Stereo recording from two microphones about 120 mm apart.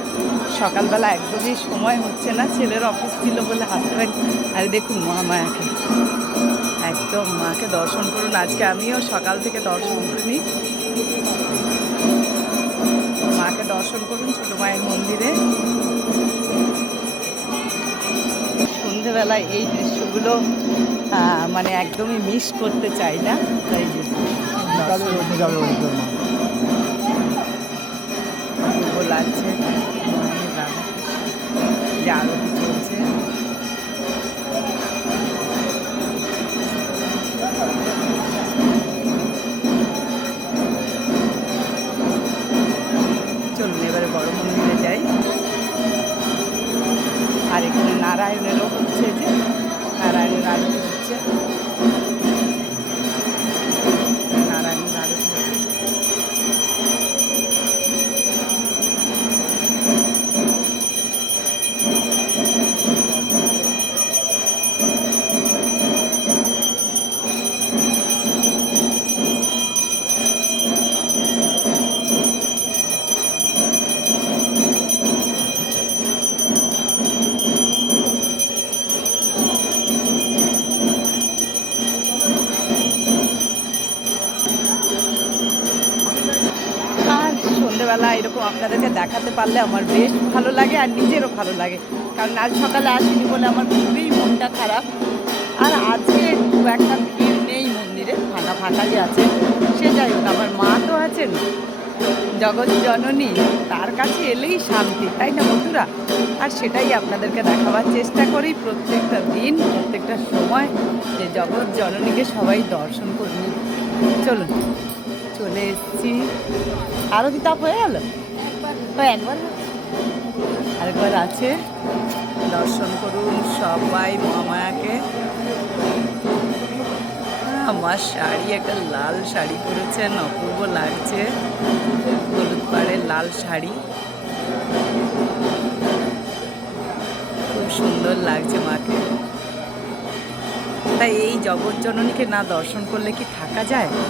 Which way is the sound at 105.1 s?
10° left (ahead or behind).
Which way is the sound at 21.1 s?
30° left (ahead or behind).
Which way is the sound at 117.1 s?
Centre (ahead or behind).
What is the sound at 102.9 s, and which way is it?
Speech, centre (ahead or behind).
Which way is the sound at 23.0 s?
20° right (ahead or behind).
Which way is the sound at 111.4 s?
5° left (ahead or behind).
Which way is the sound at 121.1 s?
5° right (ahead or behind).